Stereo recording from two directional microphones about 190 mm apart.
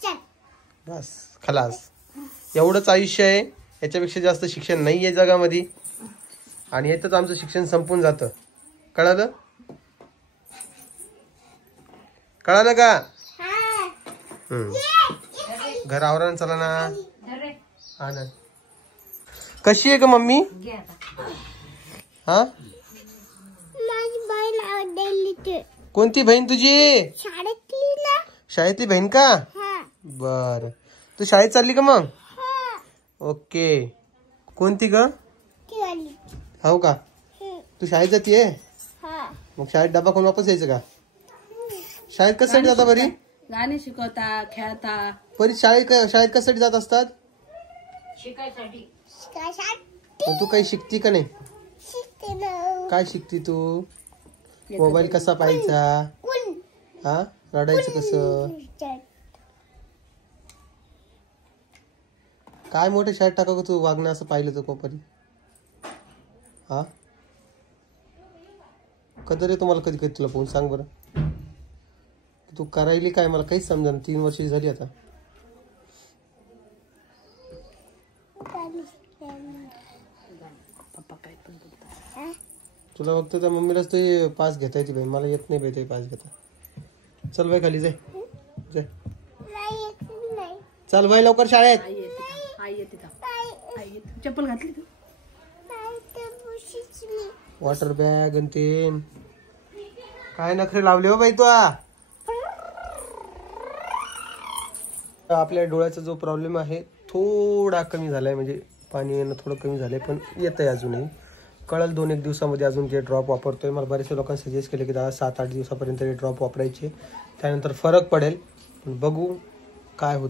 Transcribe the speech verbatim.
बस खलास, एवढंच आयुष्य आहे, याच्यापेक्षा जास्त शिक्षण नाही आहे जगामध्ये आणि यातच आमचं शिक्षण संपून जातं. कळालं कळालं का? हम्म घर आवरण चला ना. हा ना, कशी आहे का मम्मी? हा कोणती बहीण तुझी? शाळेतली बहीण का? बर, तू शाळेत चालली का मग? ओके, कोणती ग? हो का, तू शाळेत जातीये? मग शाळेत डबा कोण वापस यायचं का? शाळेत कशासाठी जाता बरी? गाणे शिकवता, खेळता. बरी शाळेत शाळेत कशासाठी जात असतात? शिकायसाठी. तू काही शिकती का नाही? काय शिकती तू? मोबाईल कसा पाहायचा, हा रडायचं कसं, काय मोठ्या शाळेत टाका तू वागणं असं पाहिलं तर कोपरी. हा कदर आहे तुम्हाला कधी कधी तुला पाहून सांग बरं. तू करायली काय मला काहीच समजा. तीन वर्षाची झाली आता. तुला फक्त त्या मम्मीलाच ते पास घेता येते बाई, मला येत नाही बाई ते पास घेता. चल बाई खाली जाय जाय, चल बाई लवकर शाळेत. चप्पल घातली तू? वॉटर बॅग आणि ते काय नखरे लावले हो बाई तू. आपल्या डोळ्याचा जो प्रॉब्लेम आहे थोडा कमी झालाय, म्हणजे पाणी येणं थोडं कमी झालंय, पण येत आहे अजूनही. कळल दोन एक दिवसामध्ये अजून ते ड्रॉप वापरतोय. मला बरेचसे लोकांनी सजेस्ट केले की दादा सात आठ दिवसापर्यंत हे ड्रॉप वापरायचे, त्यानंतर फरक पडेल. पण बघू काय होतं.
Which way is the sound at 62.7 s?
20° right (ahead or behind).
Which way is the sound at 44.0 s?
60° left (ahead or behind).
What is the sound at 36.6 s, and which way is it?
Speech, 20° right (ahead or behind).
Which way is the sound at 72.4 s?
20° right (ahead or behind).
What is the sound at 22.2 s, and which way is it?
Speech, 30° left (ahead or behind).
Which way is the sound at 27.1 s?
10° left (ahead or behind).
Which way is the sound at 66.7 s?
20° right (ahead or behind).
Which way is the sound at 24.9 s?
40° left (ahead or behind).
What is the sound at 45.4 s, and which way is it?
Speech, 20° right (ahead or behind).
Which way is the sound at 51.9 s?
40° left (ahead or behind).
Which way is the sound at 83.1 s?
25° right (ahead or behind).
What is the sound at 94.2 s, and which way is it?
A woman's voice, 75° left (ahead or behind).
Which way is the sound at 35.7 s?
35° left (ahead or behind).